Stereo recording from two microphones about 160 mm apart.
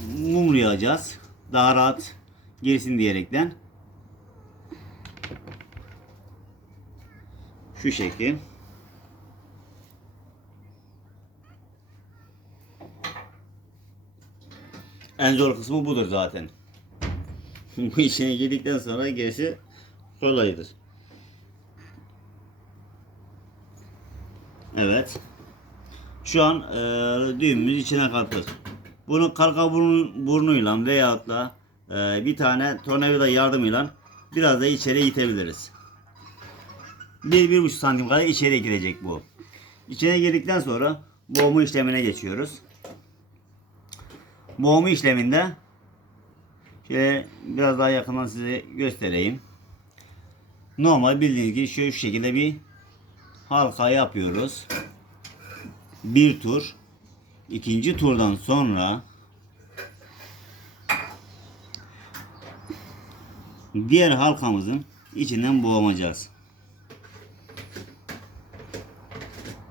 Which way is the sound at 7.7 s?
45° left (ahead or behind).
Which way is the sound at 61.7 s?
50° left (ahead or behind).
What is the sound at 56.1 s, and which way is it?
Speech, 45° left (ahead or behind).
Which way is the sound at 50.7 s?
50° left (ahead or behind).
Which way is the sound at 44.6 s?
25° left (ahead or behind).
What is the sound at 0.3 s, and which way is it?
Speech, 45° left (ahead or behind).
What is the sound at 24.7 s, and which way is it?
Speech, 55° left (ahead or behind).